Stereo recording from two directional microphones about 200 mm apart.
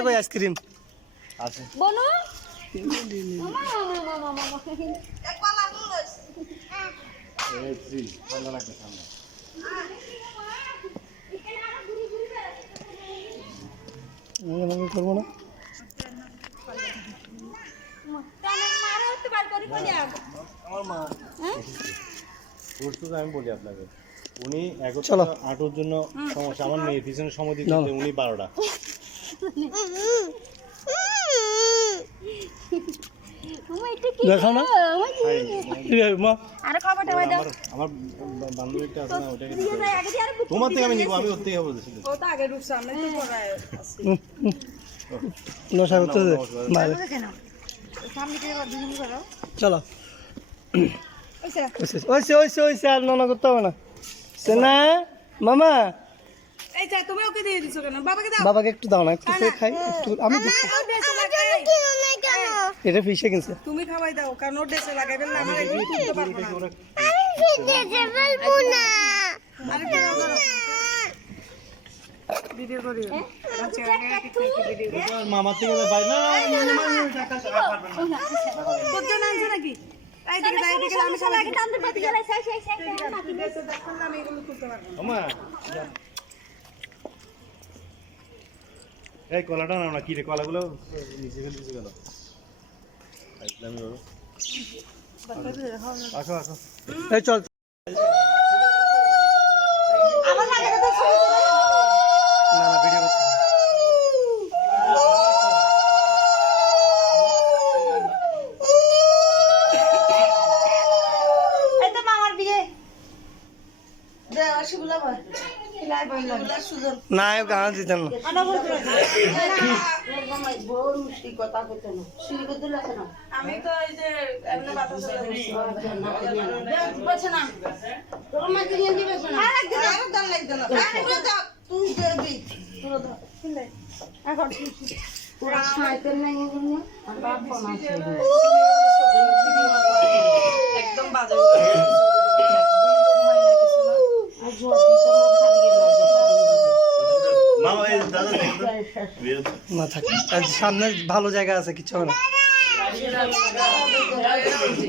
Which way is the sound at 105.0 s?
45° left (ahead or behind).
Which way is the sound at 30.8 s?
15° left (ahead or behind).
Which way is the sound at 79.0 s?
15° left (ahead or behind).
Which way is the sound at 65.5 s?
15° left (ahead or behind).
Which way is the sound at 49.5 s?
55° left (ahead or behind).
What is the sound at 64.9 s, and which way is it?
Speech, centre (ahead or behind).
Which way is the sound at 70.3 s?
45° right (ahead or behind).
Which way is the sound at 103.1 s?
45° left (ahead or behind).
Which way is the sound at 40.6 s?
20° right (ahead or behind).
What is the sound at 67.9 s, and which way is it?
A woman's voice, 10° left (ahead or behind).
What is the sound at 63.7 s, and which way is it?
A man's voice, 40° left (ahead or behind).